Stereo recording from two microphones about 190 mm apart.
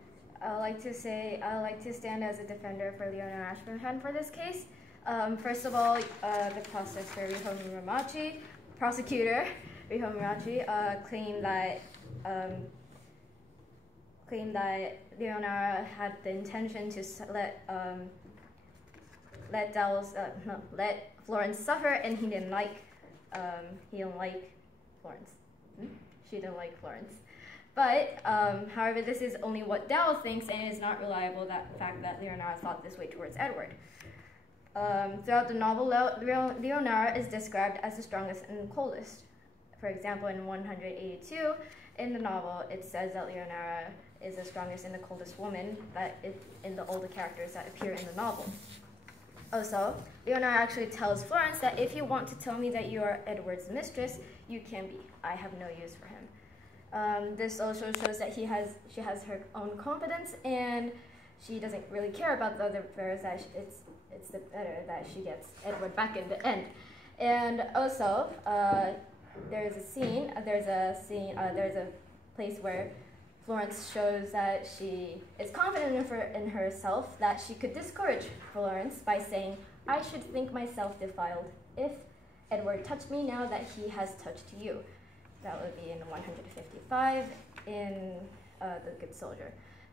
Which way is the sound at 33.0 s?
Centre (ahead or behind).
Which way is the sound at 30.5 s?
30° left (ahead or behind).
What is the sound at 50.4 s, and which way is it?
A woman's voice, centre (ahead or behind).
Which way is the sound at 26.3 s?
Centre (ahead or behind).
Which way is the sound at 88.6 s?
Centre (ahead or behind).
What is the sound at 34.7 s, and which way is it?
A woman's voice, centre (ahead or behind).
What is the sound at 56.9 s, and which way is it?
A woman's voice, 5° left (ahead or behind).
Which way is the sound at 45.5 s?
5° left (ahead or behind).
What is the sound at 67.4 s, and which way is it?
A woman's voice, centre (ahead or behind).